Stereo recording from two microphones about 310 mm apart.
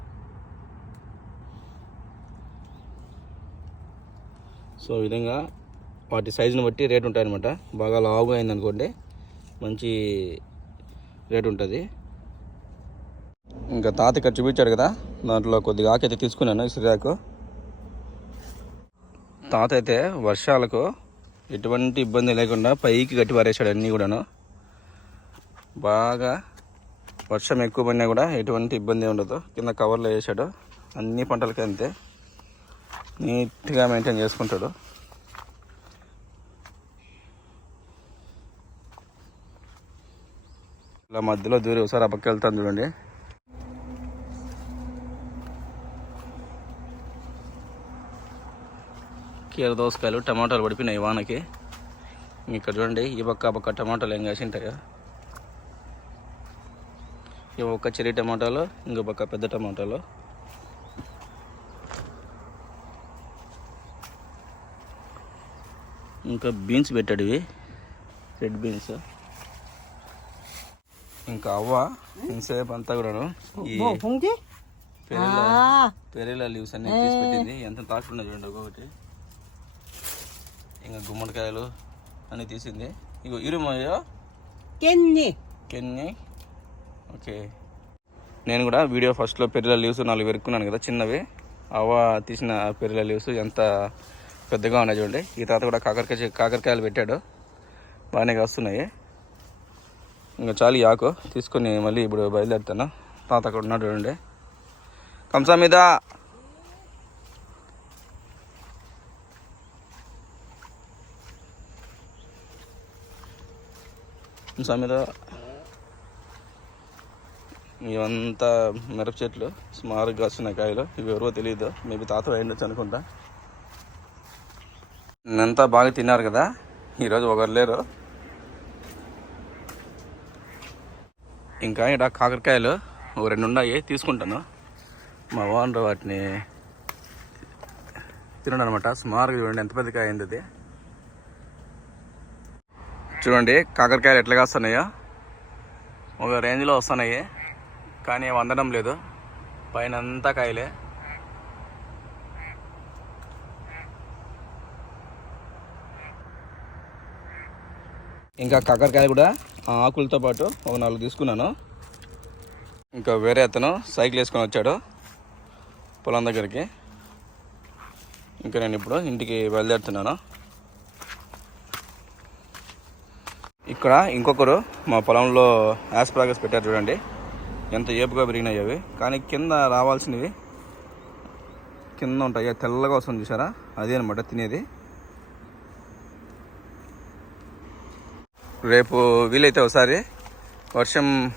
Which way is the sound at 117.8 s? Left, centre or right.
Centre.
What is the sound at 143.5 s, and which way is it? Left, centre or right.
Speech, centre.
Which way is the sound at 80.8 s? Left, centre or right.
Centre.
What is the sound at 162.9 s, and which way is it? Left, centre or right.
Speech, centre.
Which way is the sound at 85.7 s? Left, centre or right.
Centre.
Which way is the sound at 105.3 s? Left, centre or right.
Centre.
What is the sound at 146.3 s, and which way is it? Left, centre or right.
Speech, centre.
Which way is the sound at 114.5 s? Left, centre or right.
Centre.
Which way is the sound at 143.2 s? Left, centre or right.
Centre.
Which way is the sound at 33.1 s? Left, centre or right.
Centre.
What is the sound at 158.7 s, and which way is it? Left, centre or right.
Speech, centre.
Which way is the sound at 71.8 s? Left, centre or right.
Centre.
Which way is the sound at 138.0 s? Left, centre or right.
Centre.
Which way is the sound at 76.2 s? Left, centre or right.
Centre.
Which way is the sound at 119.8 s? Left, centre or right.
Centre.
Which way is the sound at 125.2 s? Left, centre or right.
Centre.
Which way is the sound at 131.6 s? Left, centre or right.
Centre.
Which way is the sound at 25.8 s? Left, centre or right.
Centre.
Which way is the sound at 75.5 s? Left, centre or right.
Centre.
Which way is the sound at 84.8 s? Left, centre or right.
Left.